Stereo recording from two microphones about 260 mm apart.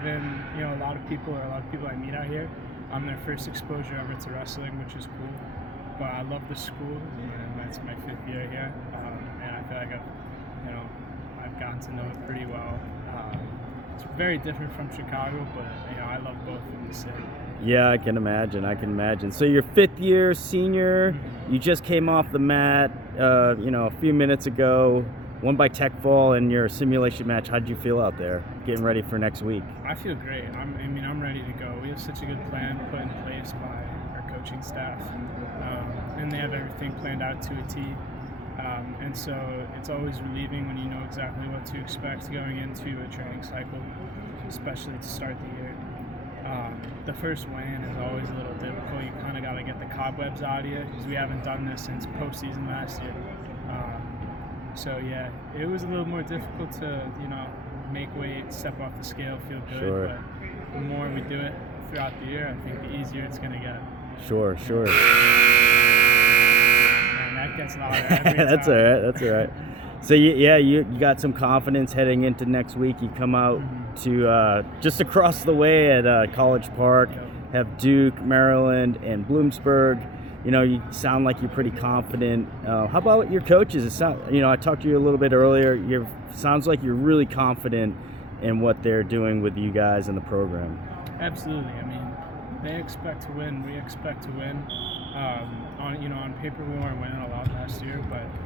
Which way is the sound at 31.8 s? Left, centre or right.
Right.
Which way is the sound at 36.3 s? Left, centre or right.
Right.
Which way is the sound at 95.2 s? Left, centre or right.
Right.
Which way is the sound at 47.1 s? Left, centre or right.
Right.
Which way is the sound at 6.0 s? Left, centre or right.
Right.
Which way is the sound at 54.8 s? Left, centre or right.
Right.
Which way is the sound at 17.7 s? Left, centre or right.
Centre.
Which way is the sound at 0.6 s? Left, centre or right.
Right.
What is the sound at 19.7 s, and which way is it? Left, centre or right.
Speech, centre.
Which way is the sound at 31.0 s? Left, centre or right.
Right.